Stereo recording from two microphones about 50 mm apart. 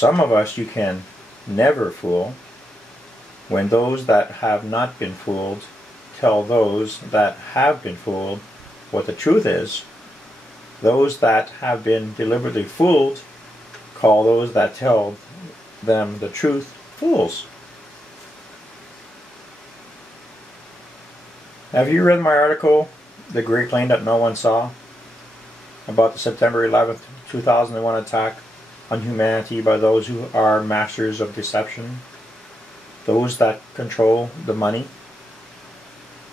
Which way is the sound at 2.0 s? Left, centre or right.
Left.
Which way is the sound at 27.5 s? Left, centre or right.
Left.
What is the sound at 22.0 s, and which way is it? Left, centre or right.
Speech, left.